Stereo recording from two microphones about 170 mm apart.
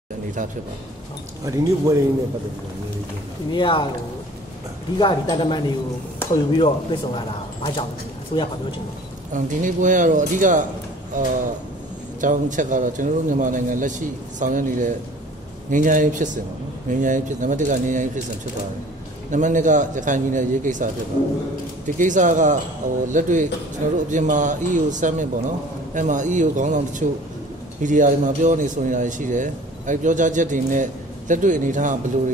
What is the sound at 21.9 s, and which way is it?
Speech, 50° right (ahead or behind).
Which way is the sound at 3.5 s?
30° left (ahead or behind).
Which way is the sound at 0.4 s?
50° right (ahead or behind).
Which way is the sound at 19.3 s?
45° right (ahead or behind).